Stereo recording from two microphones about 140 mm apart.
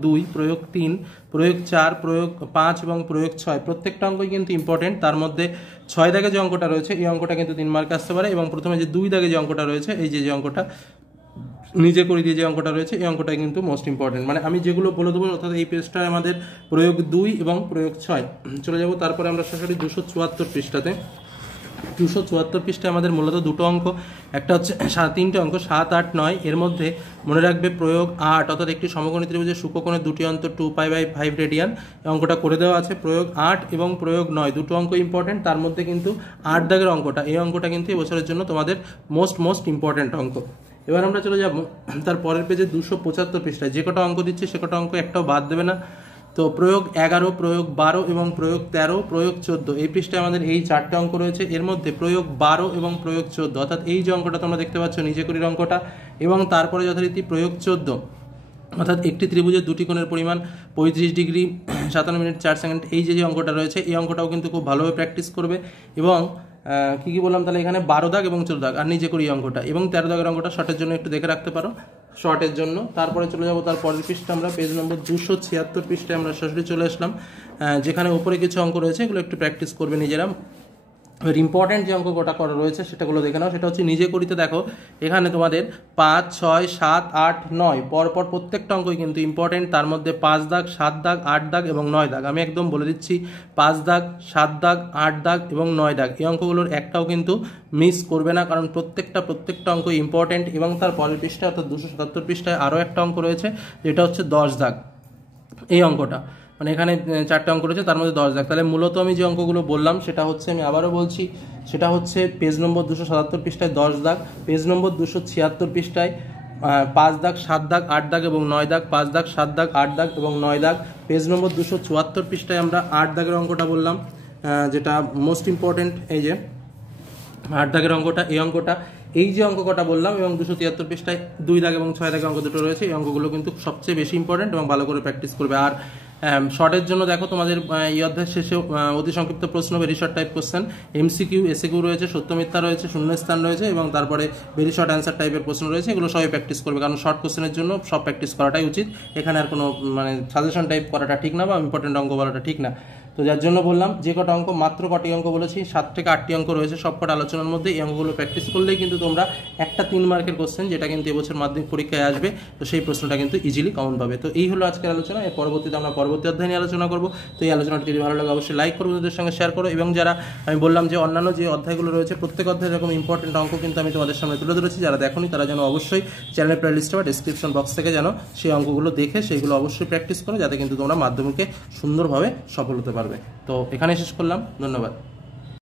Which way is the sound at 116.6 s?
15° left (ahead or behind).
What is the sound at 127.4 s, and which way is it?
Speech, 10° right (ahead or behind).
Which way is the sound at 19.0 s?
10° right (ahead or behind).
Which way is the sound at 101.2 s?
25° left (ahead or behind).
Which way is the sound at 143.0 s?
20° right (ahead or behind).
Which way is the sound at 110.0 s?
15° left (ahead or behind).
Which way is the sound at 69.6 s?
10° right (ahead or behind).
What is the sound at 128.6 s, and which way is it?
A man's voice, 15° left (ahead or behind).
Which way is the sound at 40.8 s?
15° left (ahead or behind).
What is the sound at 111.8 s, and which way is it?
Speech, 20° left (ahead or behind).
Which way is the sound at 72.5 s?
Centre (ahead or behind).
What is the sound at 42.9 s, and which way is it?
Speech, 20° left (ahead or behind).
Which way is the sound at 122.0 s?
10° right (ahead or behind).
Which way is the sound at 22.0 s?
25° left (ahead or behind).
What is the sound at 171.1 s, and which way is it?
A man's voice, 15° right (ahead or behind).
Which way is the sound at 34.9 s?
15° left (ahead or behind).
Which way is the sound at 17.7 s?
15° left (ahead or behind).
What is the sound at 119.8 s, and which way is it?
A man's voice, 15° left (ahead or behind).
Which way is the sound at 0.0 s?
10° right (ahead or behind).